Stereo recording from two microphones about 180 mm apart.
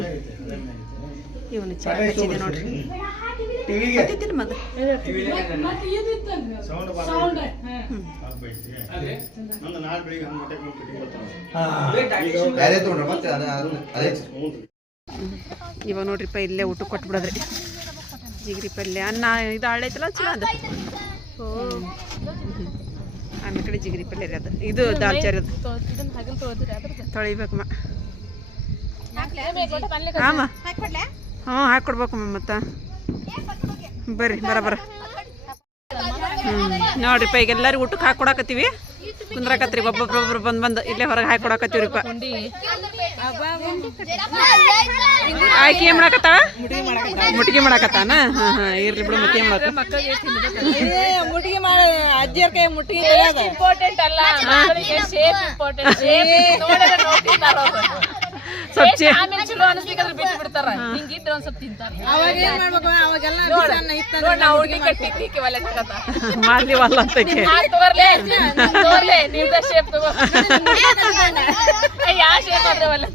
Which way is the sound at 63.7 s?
65° left (ahead or behind).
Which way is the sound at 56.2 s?
55° left (ahead or behind).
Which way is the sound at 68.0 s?
55° left (ahead or behind).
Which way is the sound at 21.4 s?
20° left (ahead or behind).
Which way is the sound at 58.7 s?
Centre (ahead or behind).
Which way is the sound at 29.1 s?
Centre (ahead or behind).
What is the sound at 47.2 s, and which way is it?
Speech, 20° right (ahead or behind).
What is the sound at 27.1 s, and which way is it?
Speech, 10° right (ahead or behind).